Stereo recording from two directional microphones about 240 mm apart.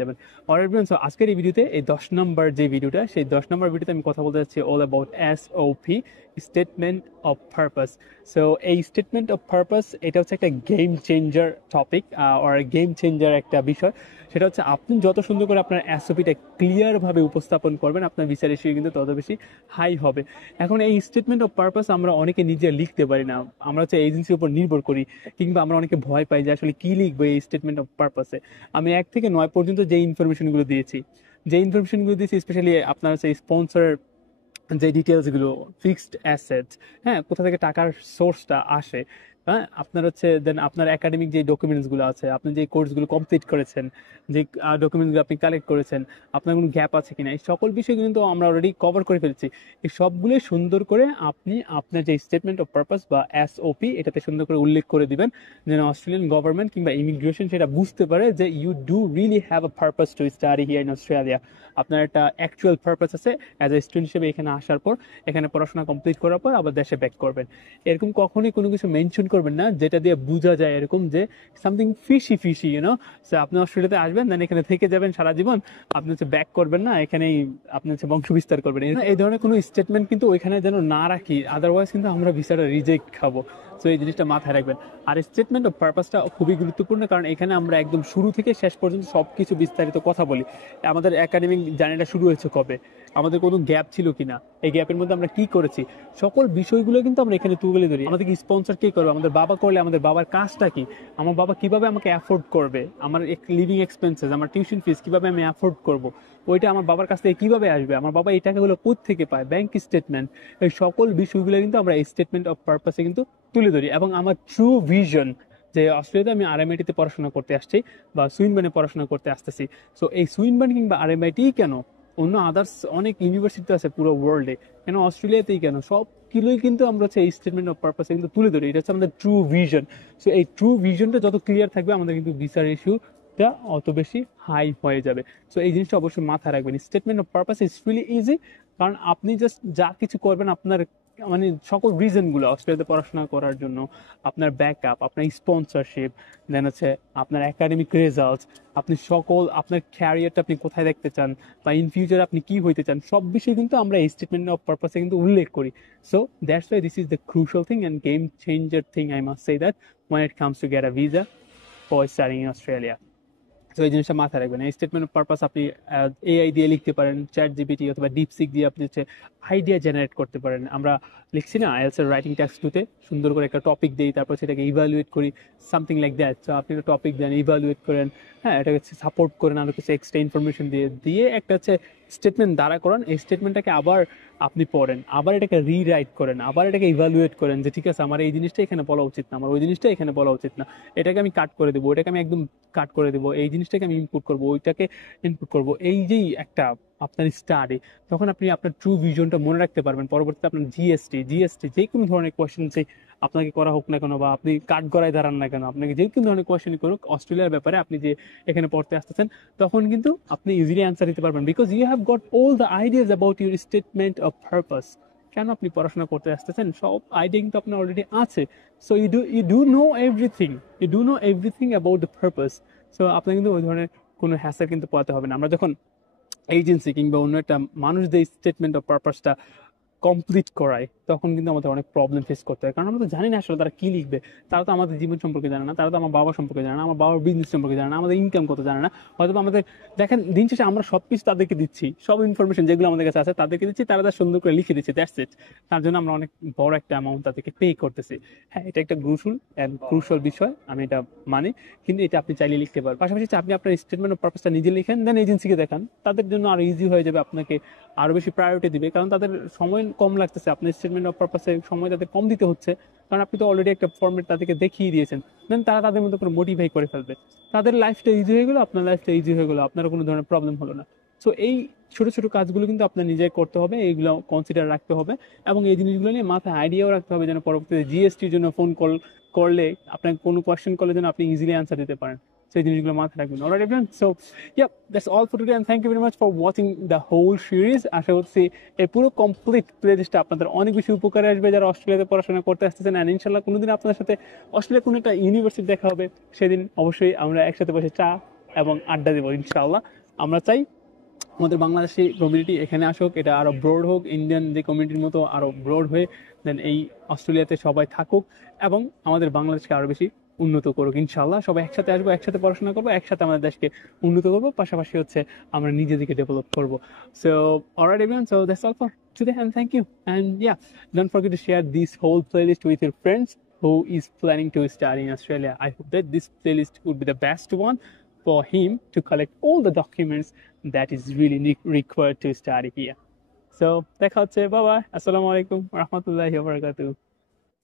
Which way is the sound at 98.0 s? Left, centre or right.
Left.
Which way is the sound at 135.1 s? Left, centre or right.
Left.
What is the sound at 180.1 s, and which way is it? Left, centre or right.
Speech, left.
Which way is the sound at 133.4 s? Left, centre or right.
Left.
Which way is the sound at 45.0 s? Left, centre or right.
Left.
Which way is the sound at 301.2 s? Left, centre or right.
Left.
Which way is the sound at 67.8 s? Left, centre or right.
Left.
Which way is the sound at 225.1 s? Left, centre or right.
Left.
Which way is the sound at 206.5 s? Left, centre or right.
Left.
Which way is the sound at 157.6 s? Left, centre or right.
Left.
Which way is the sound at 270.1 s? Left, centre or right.
Left.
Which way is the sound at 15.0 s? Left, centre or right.
Left.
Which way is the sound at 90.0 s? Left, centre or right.
Left.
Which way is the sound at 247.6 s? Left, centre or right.
Left.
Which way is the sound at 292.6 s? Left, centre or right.
Left.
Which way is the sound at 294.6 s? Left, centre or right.
Left.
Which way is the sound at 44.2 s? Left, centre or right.
Left.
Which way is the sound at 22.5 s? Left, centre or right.
Left.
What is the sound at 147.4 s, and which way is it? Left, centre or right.
Speech, left.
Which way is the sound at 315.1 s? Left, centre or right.
Left.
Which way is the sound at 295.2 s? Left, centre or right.
Left.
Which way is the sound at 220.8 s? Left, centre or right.
Left.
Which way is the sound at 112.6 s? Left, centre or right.
Left.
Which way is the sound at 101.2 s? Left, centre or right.
Left.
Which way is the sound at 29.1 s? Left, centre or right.
Left.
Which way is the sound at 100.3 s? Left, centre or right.
Left.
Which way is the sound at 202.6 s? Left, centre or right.
Left.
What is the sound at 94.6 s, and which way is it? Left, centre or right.
Speech, left.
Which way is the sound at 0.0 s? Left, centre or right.
Left.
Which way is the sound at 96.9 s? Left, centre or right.
Left.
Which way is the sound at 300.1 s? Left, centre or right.
Left.